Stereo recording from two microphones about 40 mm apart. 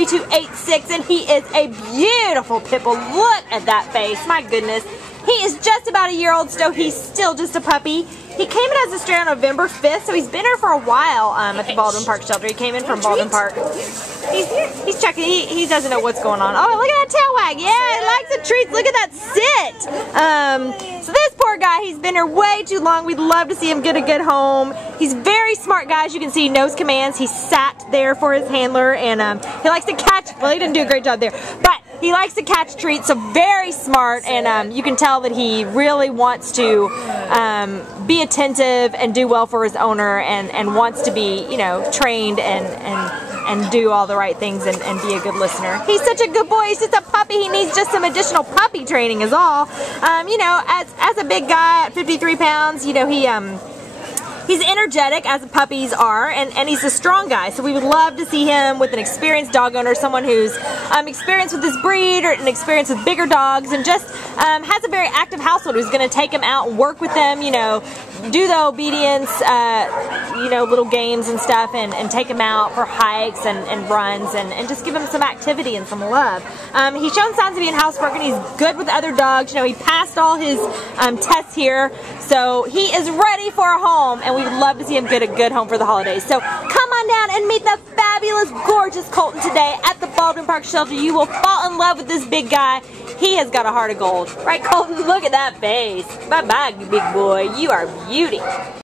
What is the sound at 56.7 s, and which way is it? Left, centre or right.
A woman's voice, centre.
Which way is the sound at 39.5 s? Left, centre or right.
Centre.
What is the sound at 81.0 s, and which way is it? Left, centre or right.
Speech, centre.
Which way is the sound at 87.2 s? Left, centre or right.
Left.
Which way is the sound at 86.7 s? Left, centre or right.
Left.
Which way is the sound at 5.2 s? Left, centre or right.
Left.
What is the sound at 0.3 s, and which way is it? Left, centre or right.
Speech, centre.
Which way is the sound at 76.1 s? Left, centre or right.
Left.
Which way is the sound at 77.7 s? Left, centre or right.
Left.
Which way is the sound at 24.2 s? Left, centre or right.
Centre.